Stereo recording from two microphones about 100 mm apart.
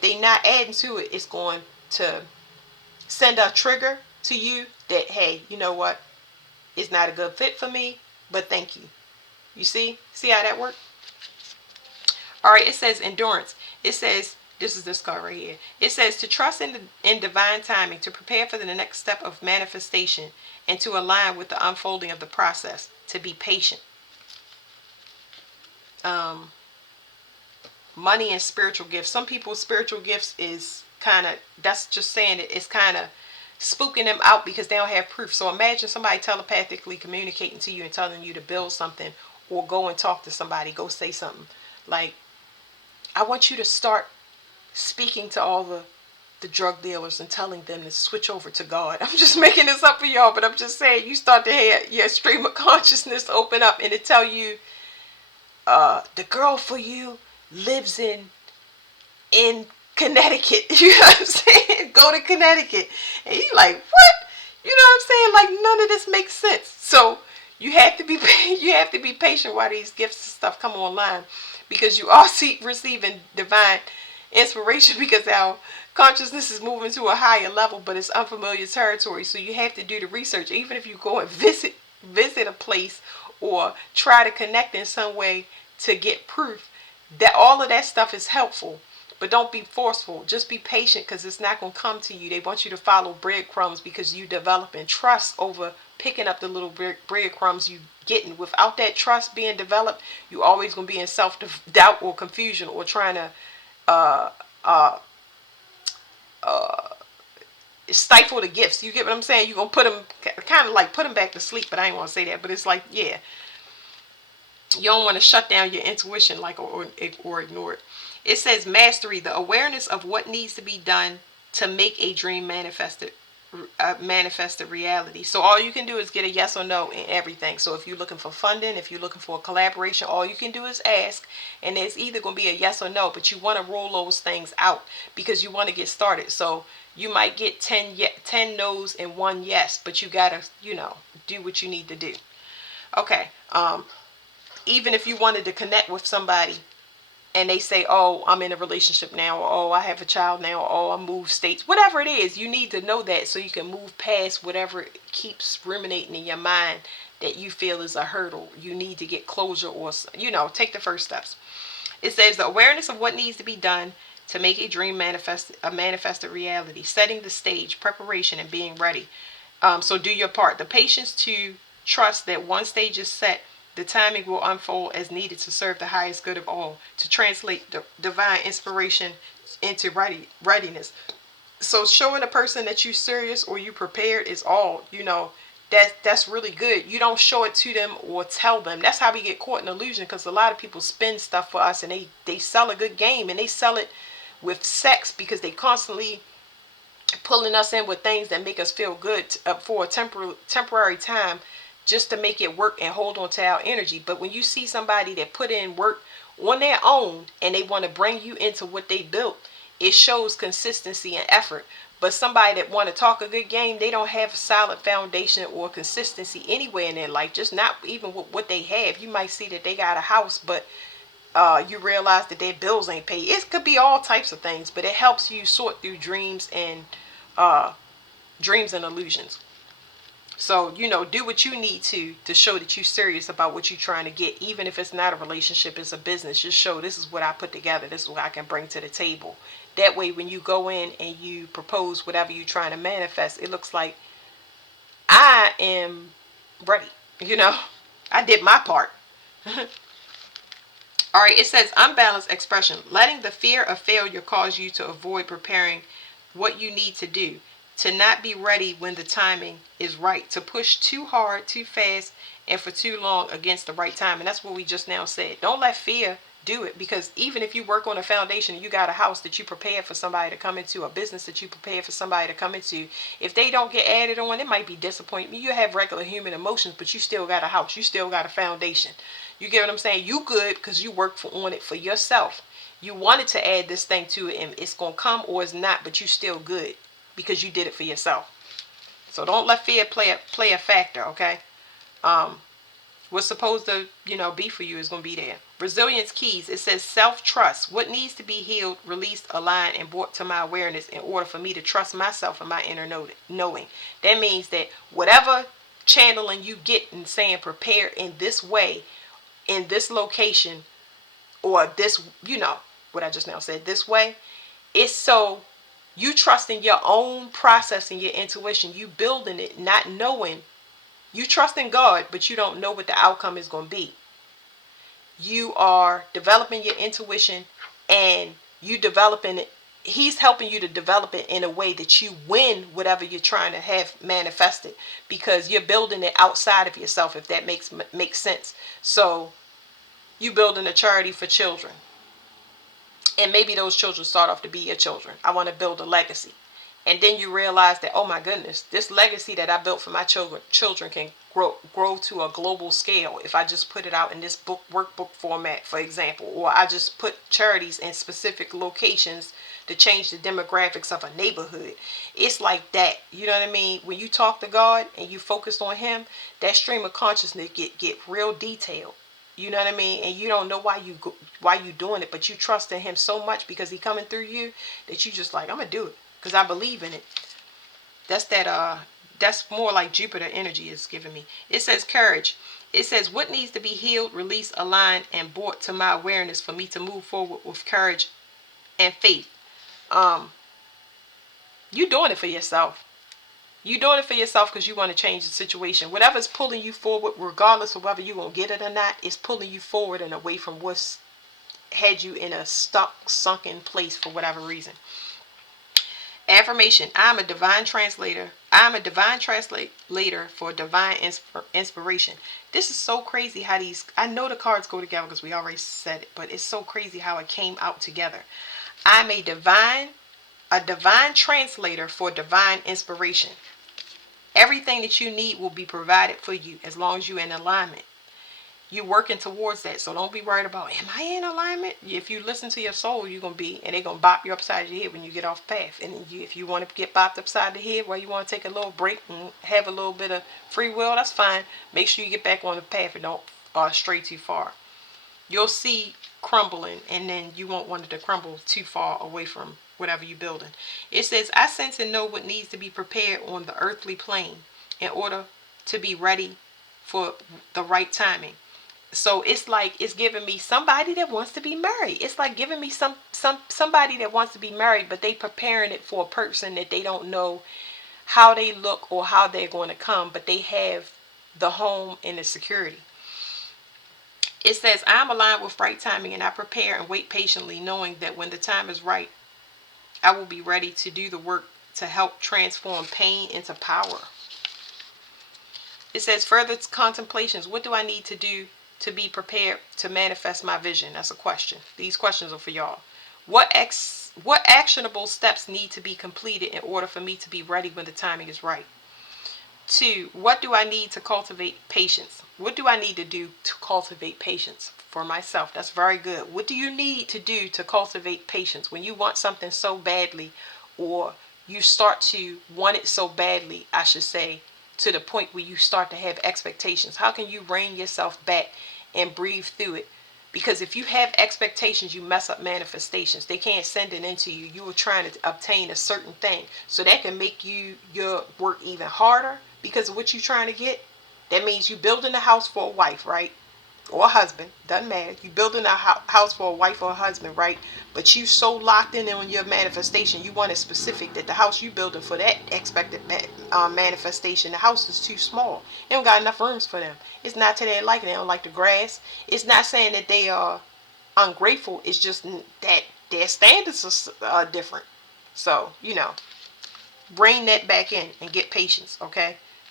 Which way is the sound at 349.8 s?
25° right (ahead or behind).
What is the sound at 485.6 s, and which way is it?
Speech, 20° right (ahead or behind).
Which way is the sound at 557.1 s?
25° right (ahead or behind).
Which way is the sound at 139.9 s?
15° right (ahead or behind).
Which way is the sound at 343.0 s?
25° right (ahead or behind).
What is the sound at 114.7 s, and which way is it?
Speech, 15° right (ahead or behind).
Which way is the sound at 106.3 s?
20° right (ahead or behind).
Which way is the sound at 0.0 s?
30° right (ahead or behind).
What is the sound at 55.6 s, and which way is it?
A woman's voice, 25° right (ahead or behind).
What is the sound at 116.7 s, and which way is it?
A woman's voice, 20° right (ahead or behind).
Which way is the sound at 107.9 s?
20° right (ahead or behind).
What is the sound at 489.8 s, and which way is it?
Speech, 20° right (ahead or behind).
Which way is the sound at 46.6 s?
20° right (ahead or behind).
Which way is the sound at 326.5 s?
20° right (ahead or behind).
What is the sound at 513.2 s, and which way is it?
A woman's voice, 25° right (ahead or behind).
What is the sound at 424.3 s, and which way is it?
Speech, 20° right (ahead or behind).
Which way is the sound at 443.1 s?
20° right (ahead or behind).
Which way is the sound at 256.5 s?
20° right (ahead or behind).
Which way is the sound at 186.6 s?
20° right (ahead or behind).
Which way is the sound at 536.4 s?
30° right (ahead or behind).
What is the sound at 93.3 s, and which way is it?
Speech, 20° right (ahead or behind).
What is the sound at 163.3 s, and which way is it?
A woman's voice, 20° right (ahead or behind).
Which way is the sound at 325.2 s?
20° right (ahead or behind).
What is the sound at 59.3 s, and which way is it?
A woman's voice, 25° right (ahead or behind).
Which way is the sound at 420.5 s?
20° right (ahead or behind).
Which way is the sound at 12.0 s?
20° right (ahead or behind).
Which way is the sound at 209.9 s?
15° right (ahead or behind).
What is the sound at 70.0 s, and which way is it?
Speech, 20° right (ahead or behind).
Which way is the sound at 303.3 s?
20° right (ahead or behind).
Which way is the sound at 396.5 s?
30° right (ahead or behind).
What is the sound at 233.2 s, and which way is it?
Speech, 20° right (ahead or behind).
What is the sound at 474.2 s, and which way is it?
Speech, 20° right (ahead or behind).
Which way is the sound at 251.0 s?
20° right (ahead or behind).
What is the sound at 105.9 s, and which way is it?
Clicking, 20° right (ahead or behind).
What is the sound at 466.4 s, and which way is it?
Speech, 25° right (ahead or behind).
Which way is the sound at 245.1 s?
25° right (ahead or behind).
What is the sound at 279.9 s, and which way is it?
Speech, 20° right (ahead or behind).